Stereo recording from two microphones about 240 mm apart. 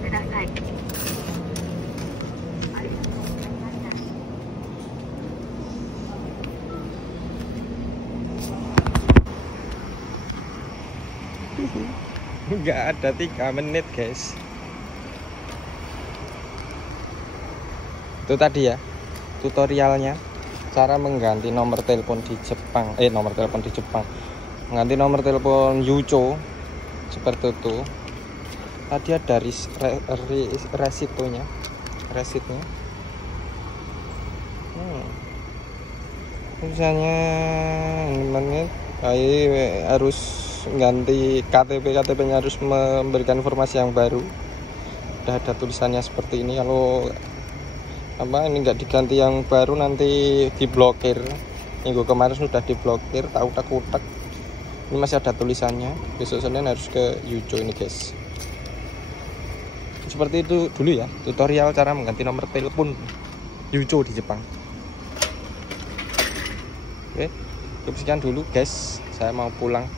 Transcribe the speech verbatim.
ください。Nggak ada tiga menit guys. Itu tadi ya tutorialnya cara mengganti nomor telepon di Jepang eh nomor telepon di Jepang mengganti nomor telepon Yucho seperti itu. Tadi ada res, re, re, resitonya resitnya hmm. misalnya menit harus ganti K T P K T P nya harus memberikan informasi yang baru. Udah ada tulisannya seperti ini. Kalau apa ini nggak diganti yang baru nanti diblokir. Minggu kemarin sudah diblokir, tak utak-utak. Ini masih ada tulisannya. Besok Senin harus ke Yucho ini guys. Seperti itu dulu ya tutorial cara mengganti nomor telepon Yucho di Jepang. Oke, cukup sekian dulu guys. Saya mau pulang.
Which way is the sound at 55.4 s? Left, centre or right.
Centre.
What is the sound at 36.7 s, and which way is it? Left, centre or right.
Mantra, centre.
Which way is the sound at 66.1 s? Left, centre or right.
Centre.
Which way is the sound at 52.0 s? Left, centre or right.
Centre.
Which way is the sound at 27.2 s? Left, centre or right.
Centre.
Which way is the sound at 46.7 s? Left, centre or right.
Centre.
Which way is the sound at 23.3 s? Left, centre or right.
Centre.